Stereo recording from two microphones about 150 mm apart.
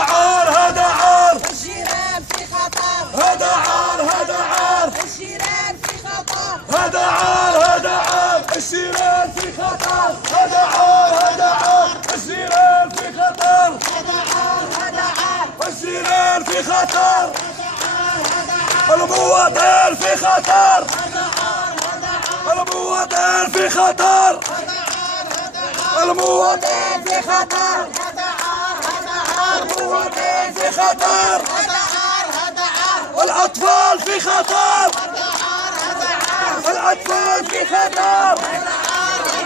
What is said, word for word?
عار هذا عار الجيران في خطر هذا عار هذا عار الجيران في خطر هذا عار هذا عار الجيران في خطر هذا عار هذا عار الجيران في خطر هذا عار هذا عار الجيران في خطر المواطن في خطر المواطن في خطر المواطن في خطر المواطن في خطر الأطفال في خطر الأطفال في خطر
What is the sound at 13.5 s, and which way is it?
Battle cry, 25° left (ahead or behind).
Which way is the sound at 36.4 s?
10° left (ahead or behind).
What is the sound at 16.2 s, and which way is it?
Battle cry, 15° left (ahead or behind).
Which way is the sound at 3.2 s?
35° right (ahead or behind).